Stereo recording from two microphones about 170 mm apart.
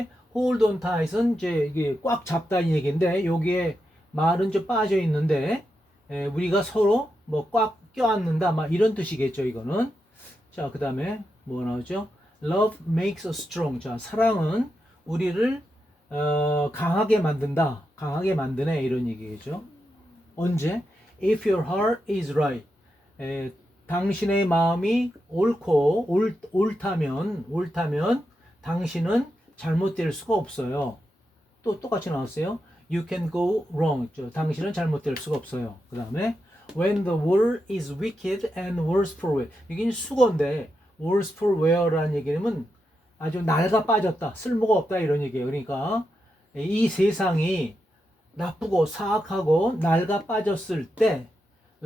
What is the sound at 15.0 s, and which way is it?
Speech, 5° right (ahead or behind).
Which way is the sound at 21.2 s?
5° left (ahead or behind).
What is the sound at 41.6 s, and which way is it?
Speech, 10° left (ahead or behind).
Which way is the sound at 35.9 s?
15° left (ahead or behind).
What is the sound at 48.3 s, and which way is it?
Speech, centre (ahead or behind).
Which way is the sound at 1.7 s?
15° left (ahead or behind).